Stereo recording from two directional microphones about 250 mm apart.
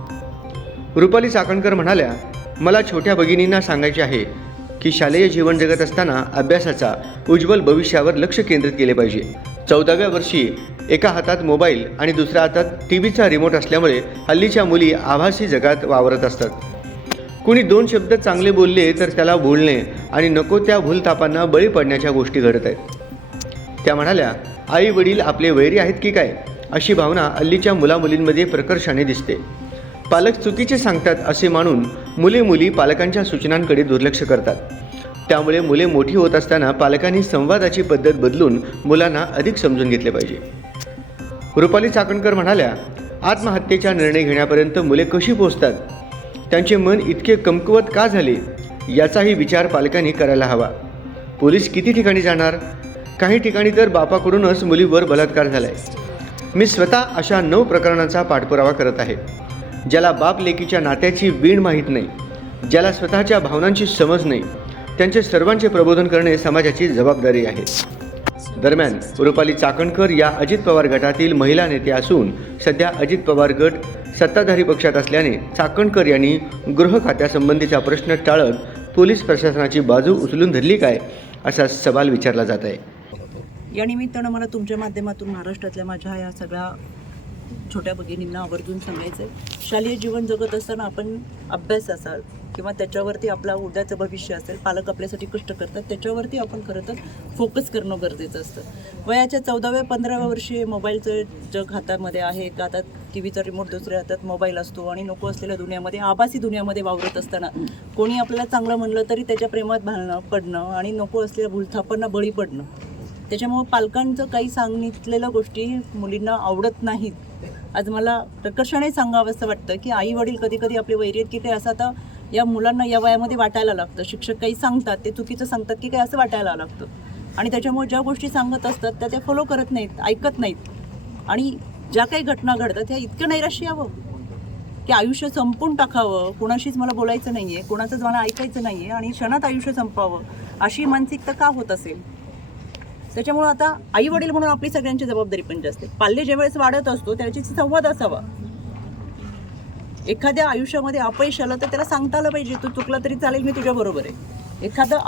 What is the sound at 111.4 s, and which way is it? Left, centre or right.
Speech, right.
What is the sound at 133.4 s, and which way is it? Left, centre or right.
Speech, right.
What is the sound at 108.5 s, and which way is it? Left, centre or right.
Speech, right.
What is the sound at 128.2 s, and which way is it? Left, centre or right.
Speech, right.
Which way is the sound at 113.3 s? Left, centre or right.
Right.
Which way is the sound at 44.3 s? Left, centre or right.
Centre.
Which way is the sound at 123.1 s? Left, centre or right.
Right.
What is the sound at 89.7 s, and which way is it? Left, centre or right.
Speech, right.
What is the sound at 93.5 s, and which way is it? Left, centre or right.
Speech, centre.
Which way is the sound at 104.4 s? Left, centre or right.
Right.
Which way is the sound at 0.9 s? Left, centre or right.
Centre.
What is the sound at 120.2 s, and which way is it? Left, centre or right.
Speech, centre.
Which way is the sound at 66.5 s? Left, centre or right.
Centre.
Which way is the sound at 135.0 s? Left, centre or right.
Right.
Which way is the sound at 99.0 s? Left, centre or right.
Right.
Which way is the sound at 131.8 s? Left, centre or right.
Centre.